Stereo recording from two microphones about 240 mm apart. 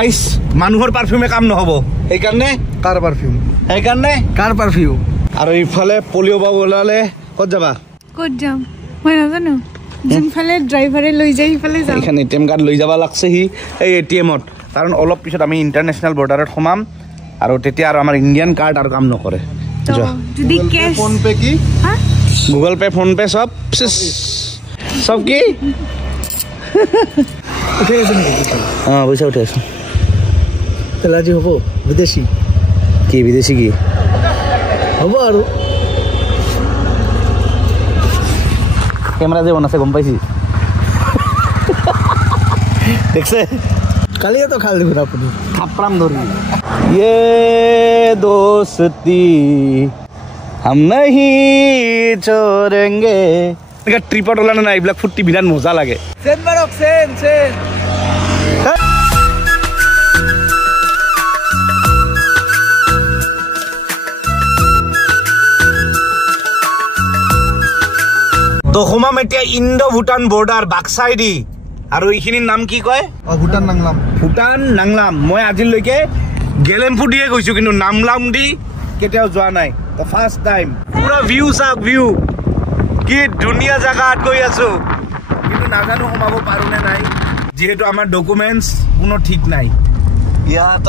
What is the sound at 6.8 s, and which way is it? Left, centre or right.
A man's voice, right.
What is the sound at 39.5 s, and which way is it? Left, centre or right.
Speech, centre.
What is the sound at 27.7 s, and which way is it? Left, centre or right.
Speech, left.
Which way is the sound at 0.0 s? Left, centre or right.
Centre.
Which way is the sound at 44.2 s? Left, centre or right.
Left.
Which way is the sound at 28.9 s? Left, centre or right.
Centre.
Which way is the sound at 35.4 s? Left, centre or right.
Left.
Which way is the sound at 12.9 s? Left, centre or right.
Centre.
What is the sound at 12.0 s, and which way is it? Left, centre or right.
A man's voice, right.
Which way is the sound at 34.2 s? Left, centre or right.
Left.